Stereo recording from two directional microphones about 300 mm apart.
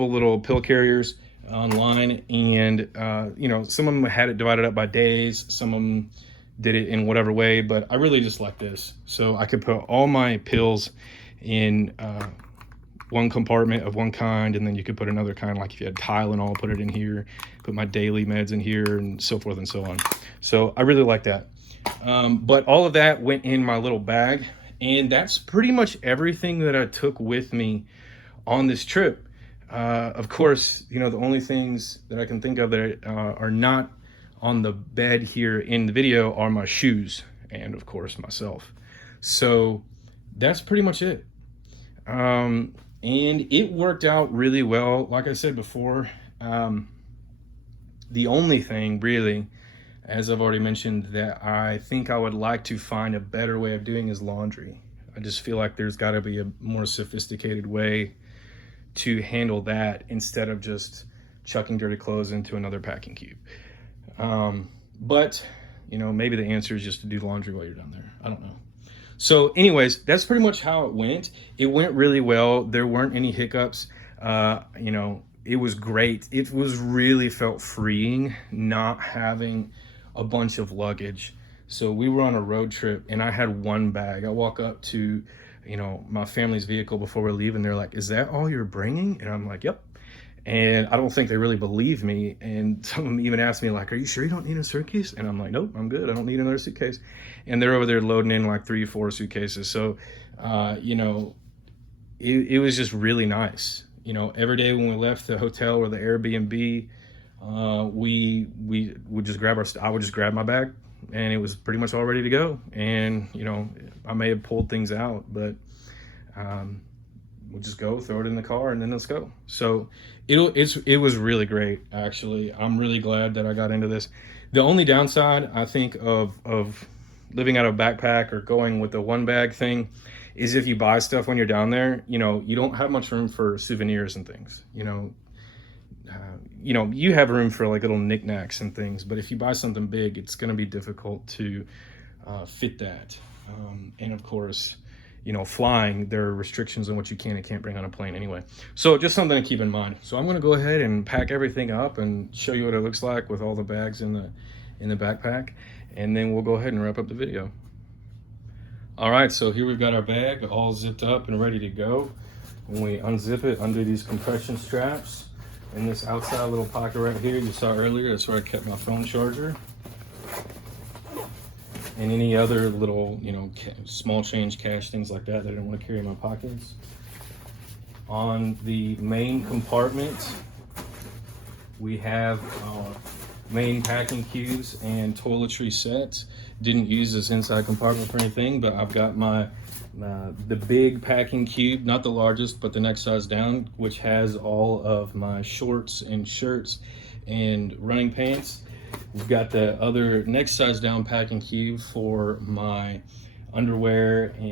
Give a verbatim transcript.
little pill carriers online, and uh, you know, some of them had it divided up by days, some of them did it in whatever way, but I really just like this. So I could put all my pills in uh, one compartment of one kind, and then you could put another kind, like if you had Tylenol, put it in here, put my daily meds in here, and so forth and so on. So I really like that. Um, but all of that went in my little bag, and that's pretty much everything that I took with me on this trip. Uh, of course, you know, the only things that I can think of that uh, are not on the bed here in the video are my shoes, and of course myself. So that's pretty much it. Um, and it worked out really well. Like I said before, um, the only thing really, as I've already mentioned, that I think I would like to find a better way of doing is laundry. I just feel like there's got to be a more sophisticated way to handle that instead of just chucking dirty clothes into another packing cube. Um, but, you know, maybe the answer is just to do laundry while you're down there. I don't know. So anyways, that's pretty much how it went. It went really well. There weren't any hiccups. Uh, you know, it was great. It was really felt freeing not having a bunch of luggage. So we were on a road trip and I had one bag. I walk up to, you know, my family's vehicle before we're leaving. They're like, "Is that all you're bringing?" And I'm like, "Yep." And I don't think they really believe me. And some of them even asked me like, "Are you sure you don't need a suitcase?" And I'm like, "Nope, I'm good. I don't need another suitcase." And they're over there loading in like three or four suitcases. So, uh, you know, it, it was just really nice. You know, every day when we left the hotel or the Airbnb, uh, we, we would just grab our, I would just grab my bag and it was pretty much all ready to go. And, you know, I may have pulled things out, but, um, we'll just go throw it in the car and then let's go. So it'll, it's, it was really great. Actually, I'm really glad that I got into this. The only downside I think of, of living out of a backpack or going with the one bag thing is if you buy stuff when you're down there, you know, you don't have much room for souvenirs and things, you know, uh, you know, you have room for like little knickknacks and things, but if you buy something big, it's going to be difficult to uh, fit that. Um, and of course, you know, flying, there are restrictions on what you can and can't bring on a plane anyway. So just something to keep in mind. So I'm going to go ahead and pack everything up and show you what it looks like with all the bags in the, in the backpack. And then we'll go ahead and wrap up the video. All right, so here we've got our bag all zipped up and ready to go. When we unzip it, undo these compression straps. In this outside little pocket right here, you saw earlier, that's where I kept my phone charger. And any other little, you know, small change, cash, things like that that I didn't want to carry in my pockets. On the main compartment, we have our main packing cubes and toiletry sets. Didn't use this inside compartment for anything, but I've got my uh, the big packing cube, not the largest, but the next size down, which has all of my shorts and shirts and running pants. We've got the other next size down packing cube for my underwear and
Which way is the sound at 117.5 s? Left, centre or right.
Centre.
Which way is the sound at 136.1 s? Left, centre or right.
Centre.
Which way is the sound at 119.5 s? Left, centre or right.
Centre.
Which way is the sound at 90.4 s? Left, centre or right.
Centre.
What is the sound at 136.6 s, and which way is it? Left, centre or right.
Speech, centre.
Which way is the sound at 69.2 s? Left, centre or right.
Centre.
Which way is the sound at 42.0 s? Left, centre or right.
Centre.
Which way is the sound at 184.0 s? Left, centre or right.
Centre.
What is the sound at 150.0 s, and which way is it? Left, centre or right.
Speech, centre.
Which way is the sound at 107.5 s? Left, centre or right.
Centre.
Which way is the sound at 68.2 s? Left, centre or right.
Left.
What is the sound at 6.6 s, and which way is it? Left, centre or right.
Speech, centre.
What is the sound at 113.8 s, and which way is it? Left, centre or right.
Speech, centre.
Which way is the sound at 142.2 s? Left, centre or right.
Centre.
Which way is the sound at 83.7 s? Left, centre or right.
Centre.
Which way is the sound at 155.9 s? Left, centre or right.
Centre.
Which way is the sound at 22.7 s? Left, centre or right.
Centre.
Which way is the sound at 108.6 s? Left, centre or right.
Centre.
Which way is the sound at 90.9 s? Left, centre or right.
Centre.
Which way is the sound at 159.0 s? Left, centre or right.
Centre.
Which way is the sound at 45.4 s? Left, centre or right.
Left.